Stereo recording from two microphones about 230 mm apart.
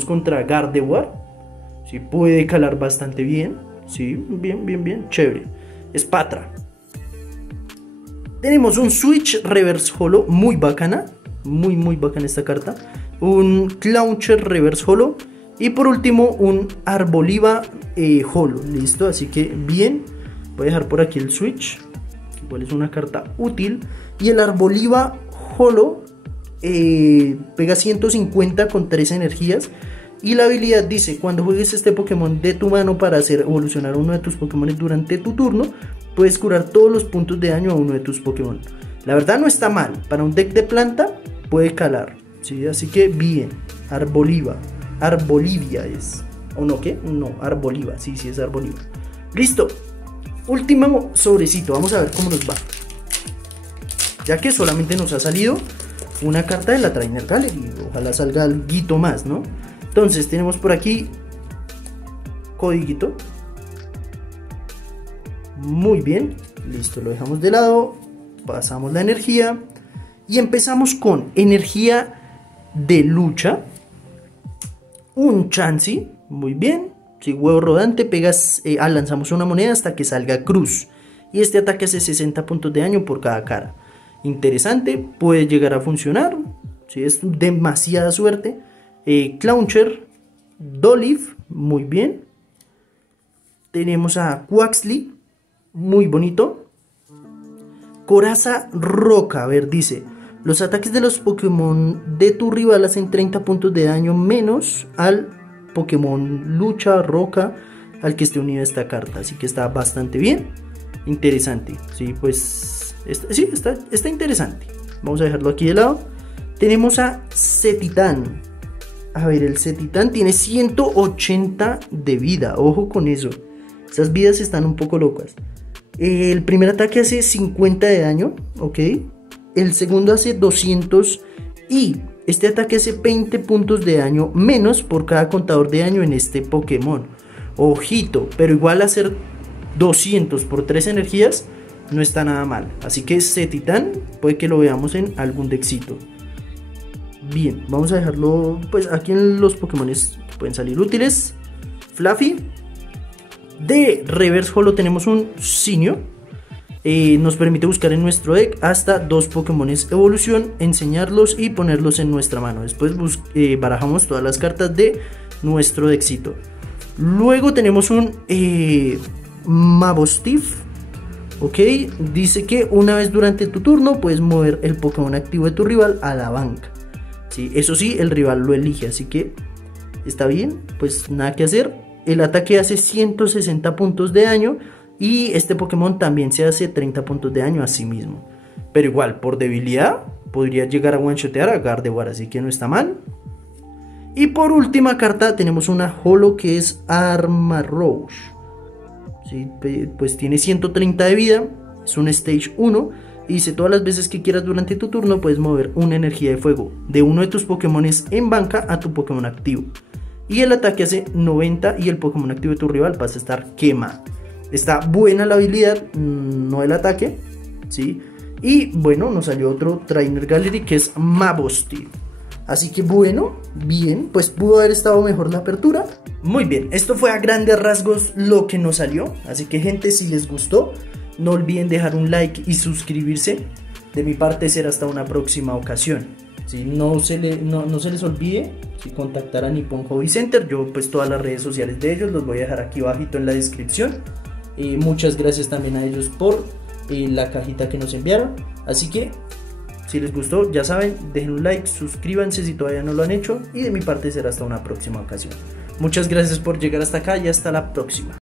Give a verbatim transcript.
contra Gardevoir. Sí, puede calar bastante bien. Sí, bien, bien, bien, chévere. Spatra. Tenemos un Switch Reverse Holo muy bacana. Muy, muy bacana esta carta. Un Clauncher Reverse Holo. Y por último un Arboliva eh, Holo. Listo, así que bien. Voy a dejar por aquí el Switch, igual es una carta útil. Y el Arboliva Holo eh, pega ciento cincuenta con tres energías. Y la habilidad dice: cuando juegues este Pokémon de tu mano para hacer evolucionar uno de tus Pokémon durante tu turno, puedes curar todos los puntos de daño a uno de tus Pokémon. La verdad no está mal, para un deck de planta puede calar, ¿sí? Así que bien. Arboliva, Arbolivia es, ¿o no qué? No, Arboliva, sí, sí es Arboliva. Listo, último sobrecito, vamos a ver cómo nos va. Ya que solamente nos ha salido una carta de la Trainer Gallery, ojalá salga algo más, ¿no? Entonces tenemos por aquí codiguito. Muy bien, listo, lo dejamos de lado. Pasamos la energía y empezamos con energía de lucha. Un Chansey, muy bien. Si huevo rodante, pegas, eh, ah, lanzamos una moneda hasta que salga cruz. Y este ataque hace sesenta puntos de daño por cada cara. Interesante, puede llegar a funcionar. Sí, es demasiada suerte. Eh, Clauncher, Doliph, muy bien. Tenemos a Quaxly, muy bonito. Coraza Roca, a ver, dice: los ataques de los Pokémon de tu rival hacen treinta puntos de daño menos al Pokémon lucha roca al que esté unida a esta carta. Así que está bastante bien. Interesante, sí, pues está, sí, está, está interesante. Vamos a dejarlo aquí de lado. Tenemos a Cetitan. A ver, el Cetitan tiene ciento ochenta de vida. Ojo con eso. Esas vidas están un poco locas. El primer ataque hace cincuenta de daño. Ok. El segundo hace doscientos. Y este ataque hace veinte puntos de daño menos por cada contador de daño en este Pokémon. Ojito. Pero igual hacer doscientos por tres energías no está nada mal. Así que Cetitan puede que lo veamos en algún deckcito. Bien, vamos a dejarlo pues aquí en los Pokémon que pueden salir útiles. Fluffy. De Reverse Holo tenemos un Sinio. Eh, nos permite buscar en nuestro deck hasta dos Pokémon evolución, enseñarlos y ponerlos en nuestra mano. Después eh, barajamos todas las cartas de nuestro deckcito. Luego tenemos un eh, Mabosstiff. Ok, dice que una vez durante tu turno puedes mover el Pokémon activo de tu rival a la banca. Sí, eso sí, el rival lo elige, así que está bien, pues nada que hacer. El ataque hace ciento sesenta puntos de daño y este Pokémon también se hace treinta puntos de daño a sí mismo. Pero igual, por debilidad, podría llegar a one-shotear a Gardevoir, así que no está mal. Y por última carta tenemos una Holo que es Armarouge. Sí, pues tiene ciento treinta de vida, es un Stage uno. Y dice: todas las veces que quieras durante tu turno puedes mover una energía de fuego de uno de tus Pokémon en banca a tu Pokémon activo. Y el ataque hace noventa y el Pokémon activo de tu rival pasa a estar quema. Está buena la habilidad, no el ataque, ¿sí? Y bueno, nos salió otro Trainer Gallery que es Mabosstiff. Así que bueno, bien, pues pudo haber estado mejor la apertura. Muy bien, esto fue a grandes rasgos lo que nos salió. Así que gente, si les gustó, no olviden dejar un like y suscribirse. De mi parte será hasta una próxima ocasión. ¿Sí? No, se le, no, no se les olvide ¿sí? contactar a Nippon Hobby Center. Yo pues todas las redes sociales de ellos los voy a dejar aquí abajito en la descripción. Eh, muchas gracias también a ellos por eh, la cajita que nos enviaron. Así que si les gustó, ya saben, dejen un like, suscríbanse si todavía no lo han hecho. Y de mi parte será hasta una próxima ocasión. Muchas gracias por llegar hasta acá y hasta la próxima.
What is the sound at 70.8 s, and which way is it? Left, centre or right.
A woman's voice, centre.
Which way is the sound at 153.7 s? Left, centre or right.
Centre.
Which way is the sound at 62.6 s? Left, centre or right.
Centre.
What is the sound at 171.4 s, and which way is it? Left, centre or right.
Speech, centre.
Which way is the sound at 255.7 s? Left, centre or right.
Centre.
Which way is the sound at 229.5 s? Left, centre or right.
Centre.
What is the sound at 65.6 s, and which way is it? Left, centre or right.
Speech, centre.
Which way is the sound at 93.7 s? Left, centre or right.
Centre.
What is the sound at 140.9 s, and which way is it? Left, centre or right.
Speech, centre.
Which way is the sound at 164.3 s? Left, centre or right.
Centre.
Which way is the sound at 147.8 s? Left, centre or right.
Centre.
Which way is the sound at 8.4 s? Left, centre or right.
Centre.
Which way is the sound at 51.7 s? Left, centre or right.
Centre.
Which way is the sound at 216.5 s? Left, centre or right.
Centre.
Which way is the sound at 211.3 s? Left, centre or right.
Centre.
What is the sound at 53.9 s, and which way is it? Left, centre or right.
Speech, centre.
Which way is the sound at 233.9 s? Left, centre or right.
Centre.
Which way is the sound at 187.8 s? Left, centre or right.
Centre.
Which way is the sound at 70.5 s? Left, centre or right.
Centre.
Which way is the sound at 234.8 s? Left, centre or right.
Centre.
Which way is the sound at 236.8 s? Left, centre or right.
Left.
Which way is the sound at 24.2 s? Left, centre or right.
Centre.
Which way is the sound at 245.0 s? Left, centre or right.
Left.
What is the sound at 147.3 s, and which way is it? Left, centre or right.
Speech, centre.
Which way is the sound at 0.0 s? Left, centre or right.
Centre.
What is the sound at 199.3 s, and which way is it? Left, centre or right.
Speech, centre.